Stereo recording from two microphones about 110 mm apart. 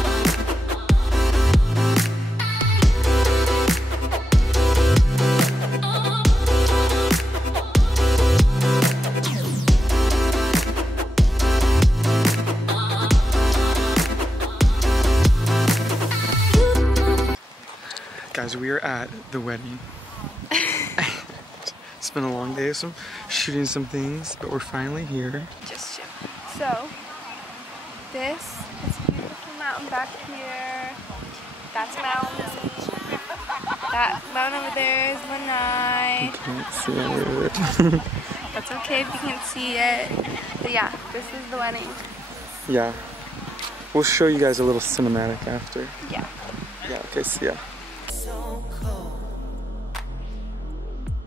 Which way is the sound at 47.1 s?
15° right (ahead or behind).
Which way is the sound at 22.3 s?
5° left (ahead or behind).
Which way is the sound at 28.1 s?
Centre (ahead or behind).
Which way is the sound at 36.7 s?
20° right (ahead or behind).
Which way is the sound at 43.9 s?
25° right (ahead or behind).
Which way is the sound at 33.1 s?
10° right (ahead or behind).